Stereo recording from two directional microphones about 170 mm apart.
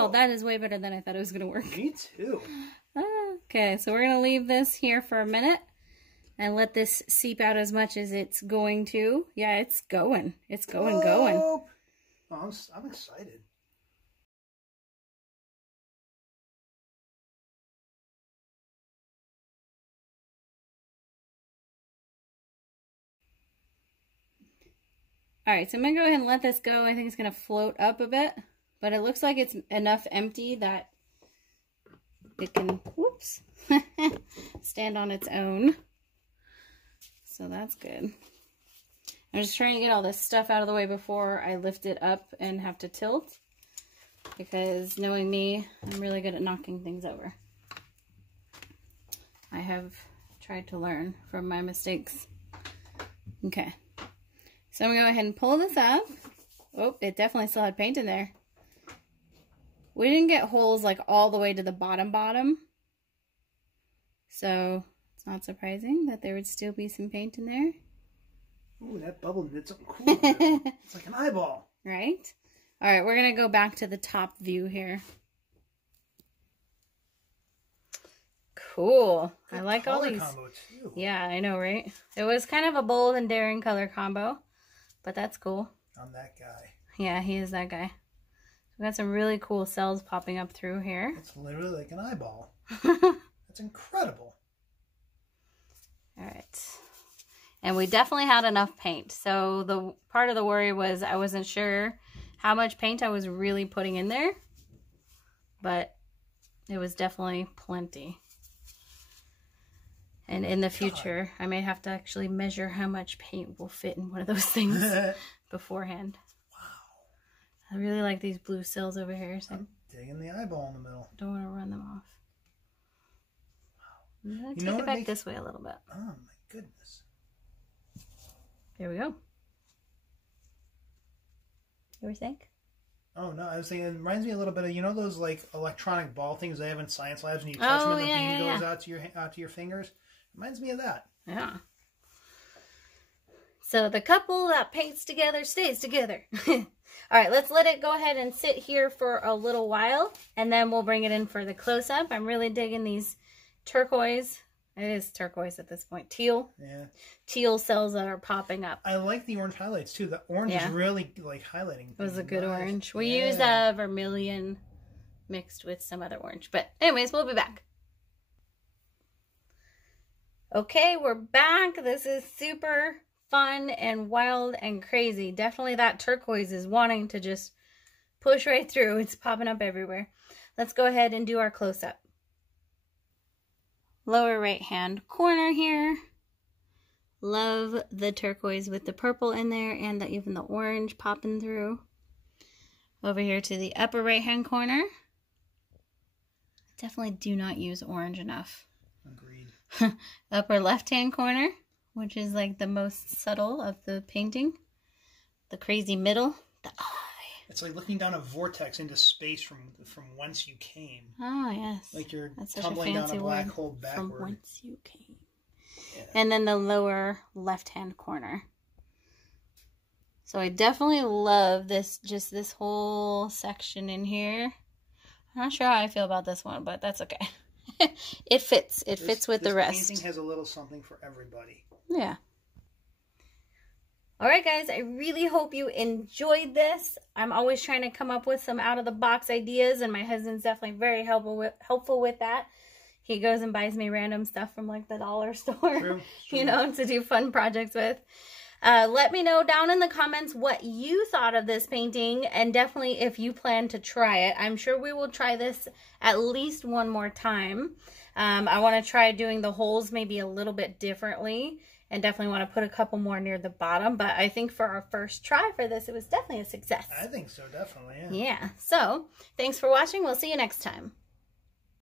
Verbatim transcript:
Oh, that is way better than I thought it was going to work. Me too. Okay, so we're going to leave this here for a minute and let this seep out as much as it's going to. Yeah, it's going. It's going, oh. going. Oh, I'm, I'm excited. Alright, so I'm going to go ahead and let this go. I think it's going to float up a bit, but it looks like it's enough empty that it can, whoops, stand on its own. So that's good. I'm just trying to get all this stuff out of the way before I lift it up and have to tilt, because knowing me, I'm really good at knocking things over. I have tried to learn from my mistakes. Okay. So I'm going to go ahead and pull this up. Oh, it definitely still had paint in there. We didn't get holes like all the way to the bottom bottom. So it's not surprising that there would still be some paint in there. Ooh, that bubble did something cool. It's like an eyeball. Right? All right, we're going to go back to the top view here. Cool. Good I like all these. Combo too. Yeah, I know, right? It was kind of a bold and daring color combo. But that's cool. I'm that guy. Yeah, he is that guy. We got some really cool cells popping up through here. It's literally like an eyeball. That's incredible. All right. And we definitely had enough paint. So the part of the worry was I wasn't sure how much paint I was really putting in there. But it was definitely plenty. And in the future, God. I may have to actually measure how much paint will fit in one of those things beforehand. Wow. I really like these blue cells over here. So I'm digging the eyeball in the middle. Don't want to run them off. Wow. I'm going to take it back makes... this way a little bit. Oh, my goodness. There we go. What do you think? Oh, no, I was thinking, it reminds me a little bit of, you know those, like, electronic ball things they have in science labs, and you touch oh, them and yeah, the beam yeah, goes yeah. out to your out to your fingers? Reminds me of that. Yeah. So the couple that paints together stays together. All right, let's let it go ahead and sit here for a little while, and then we'll bring it in for the close-up. I'm really digging these turquoise. It is turquoise at this point. Teal. Yeah. Teal cells that are popping up. I like the orange highlights, too. The orange yeah. is really, like, highlighting. It was a good nice. orange. We yeah. use a vermilion mixed with some other orange. But anyways, we'll be back. Okay, we're back. This is super fun and wild and crazy. Definitely that turquoise is wanting to just push right through. It's popping up everywhere. Let's go ahead and do our close-up. Lower right hand corner here. Love the turquoise with the purple in there and the, even the orange popping through. Over here to the upper right hand corner. Definitely do not use orange enough. Agreed. Upper left hand corner, which is like the most subtle of the painting. The crazy middle, the eye. It's like looking down a vortex into space from from whence you came. Oh, yes. Like you're That's tumbling down a black hole backward. From whence you came. Yeah. And then the lower left-hand corner. So I definitely love this, just this whole section in here. I'm not sure how I feel about this one, but that's okay. It fits. It this, fits with the rest. This painting has a little something for everybody. Yeah. Alright guys, I really hope you enjoyed this. I'm always trying to come up with some out-of-the-box ideas, and my husband's definitely very helpful with, helpful with that. He goes and buys me random stuff from like the dollar store, true, true. you know, to do fun projects with. Uh, let me know down in the comments what you thought of this painting, and definitely if you plan to try it. I'm sure we will try this at least one more time. Um, I want to try doing the holes maybe a little bit differently, and definitely want to put a couple more near the bottom. But I think for our first try for this, it was definitely a success. I think so, definitely, yeah. Yeah. So, thanks for watching. We'll see you next time.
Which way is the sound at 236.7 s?
20° right (ahead or behind).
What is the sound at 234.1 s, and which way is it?
Speech, 5° left (ahead or behind).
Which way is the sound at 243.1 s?
5° right (ahead or behind).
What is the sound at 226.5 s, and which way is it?
Speech, centre (ahead or behind).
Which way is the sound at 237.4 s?
5° right (ahead or behind).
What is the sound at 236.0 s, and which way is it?
Speech, 35° right (ahead or behind).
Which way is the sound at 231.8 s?
5° right (ahead or behind).